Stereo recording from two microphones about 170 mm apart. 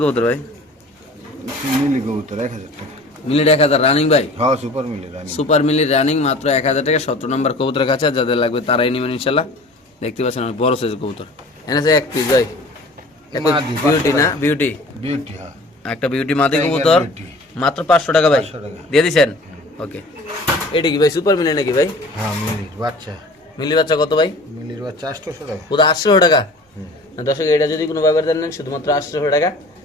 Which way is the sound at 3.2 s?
35° left (ahead or behind).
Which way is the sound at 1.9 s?
45° right (ahead or behind).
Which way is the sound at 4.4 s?
40° right (ahead or behind).